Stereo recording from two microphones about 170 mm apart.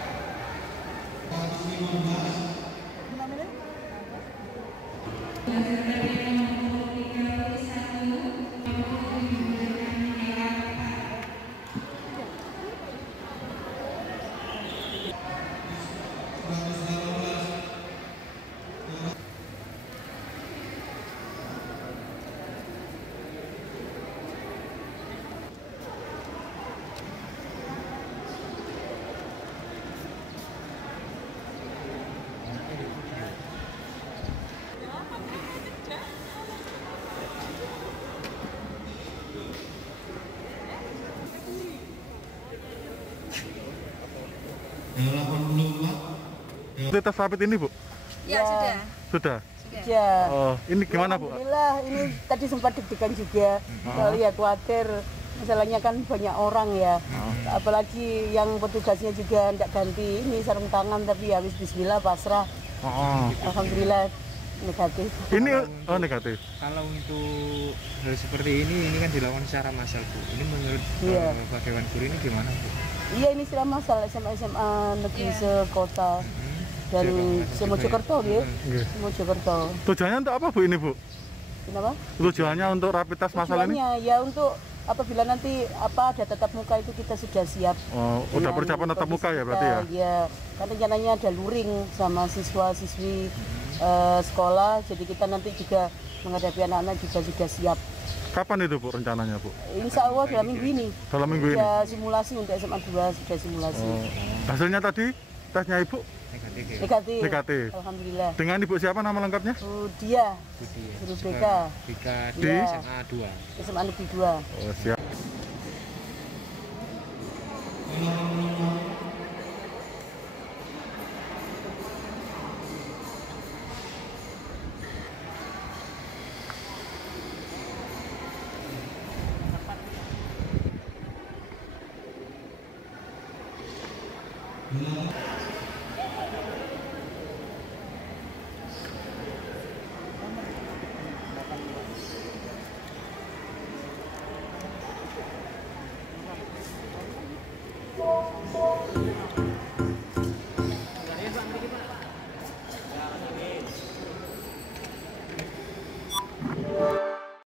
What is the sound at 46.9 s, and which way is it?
Speech, centre (ahead or behind).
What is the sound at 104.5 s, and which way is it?
Speech, 5° right (ahead or behind).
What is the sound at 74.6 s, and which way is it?
Speech, 10° right (ahead or behind).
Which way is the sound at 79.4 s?
5° right (ahead or behind).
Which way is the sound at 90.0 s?
5° right (ahead or behind).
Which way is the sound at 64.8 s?
Centre (ahead or behind).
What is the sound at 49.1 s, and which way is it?
Speech, 5° right (ahead or behind).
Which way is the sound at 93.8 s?
5° right (ahead or behind).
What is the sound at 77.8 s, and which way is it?
Speech, 5° right (ahead or behind).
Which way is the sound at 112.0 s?
85° right.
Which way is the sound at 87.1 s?
5° right (ahead or behind).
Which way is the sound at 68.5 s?
90° right.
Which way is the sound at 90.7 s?
Centre (ahead or behind).